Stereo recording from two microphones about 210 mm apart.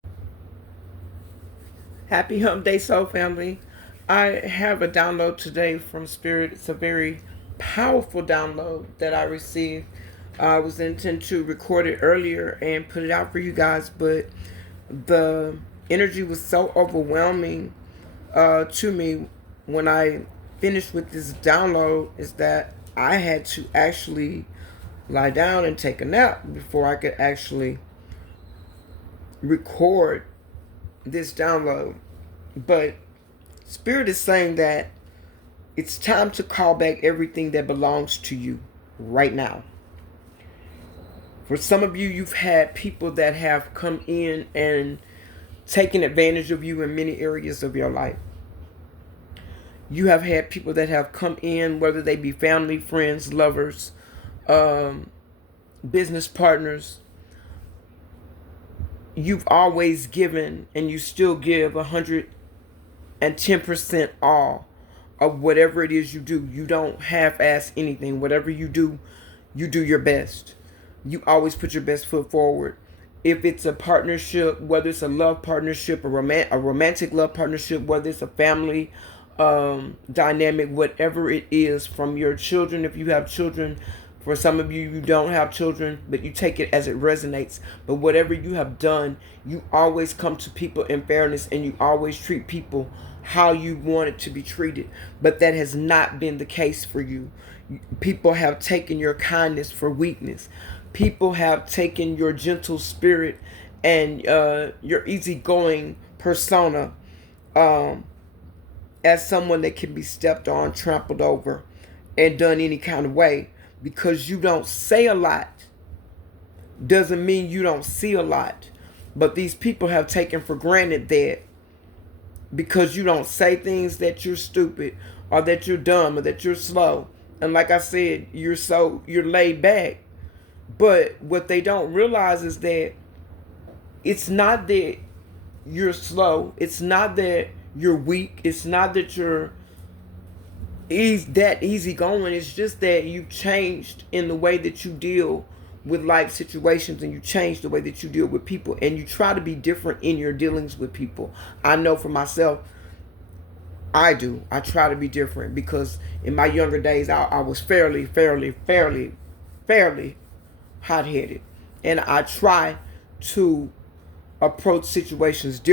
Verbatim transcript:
Happy Hump Day, Soul Family. I have a download today from Spirit. It's a very powerful download that I received. I was intending to record it earlier and put it out for you guys, but the energy was so overwhelming uh, to me when I finished with this download is that I had to actually lie down and take a nap before I could actually record this download. But Spirit is saying that it's time to call back everything that belongs to you right now. For some of you, you've had people that have come in and taken advantage of you in many areas of your life. You have had people that have come in, whether they be family, friends, lovers, um, business partners. You've always given and you still give one hundred ten percent all of whatever it is you do. You don't half-ass anything. Whatever you do, you do your best. You always put your best foot forward. If it's a partnership, whether it's a love partnership, a, rom- a romantic love partnership, whether it's a family um, dynamic, whatever it is, from your children, if you have children. For some of you, you don't have children, but you take it as it resonates. But whatever you have done, you always come to people in fairness and you always treat people how you want it to be treated. But that has not been the case for you. People have taken your kindness for weakness. People have taken your gentle spirit and uh, your easygoing persona um, as someone that can be stepped on, trampled over, and done any kind of way. Because you don't say a lot doesn't mean you don't see a lot. But these people have taken for granted that because you don't say things that you're stupid or that you're dumb or that you're slow. And like I said, you're so you're laid back. But what they don't realize is that it's not that you're slow. It's not that you're weak. It's not that you're Easy, that easy going. It's just that you changed in the way that you deal with life situations, and you change the way that you deal with people, and you try to be different in your dealings with people. I know for myself, I do. I try to be different because in my younger days, I, I was fairly, fairly, fairly, fairly hot-headed, and I try to approach situations differently.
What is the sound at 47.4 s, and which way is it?
Speech, 40° left (ahead or behind).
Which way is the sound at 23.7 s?
45° left (ahead or behind).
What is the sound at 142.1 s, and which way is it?
Speech, 40° left (ahead or behind).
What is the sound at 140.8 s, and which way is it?
Speech, 40° left (ahead or behind).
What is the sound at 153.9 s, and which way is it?
Speech, 40° left (ahead or behind).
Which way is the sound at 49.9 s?
40° left (ahead or behind).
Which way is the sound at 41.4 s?
45° left (ahead or behind).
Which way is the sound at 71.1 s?
45° left (ahead or behind).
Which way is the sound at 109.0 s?
45° left (ahead or behind).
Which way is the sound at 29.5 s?
50° left (ahead or behind).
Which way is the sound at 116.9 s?
40° left (ahead or behind).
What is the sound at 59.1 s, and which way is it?
Speech, 40° left (ahead or behind).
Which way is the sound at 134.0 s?
35° left (ahead or behind).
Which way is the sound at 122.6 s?
35° left (ahead or behind).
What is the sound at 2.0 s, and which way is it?
Speech, 40° left (ahead or behind).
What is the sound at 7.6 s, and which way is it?
Speech, 50° left (ahead or behind).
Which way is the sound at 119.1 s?
35° left (ahead or behind).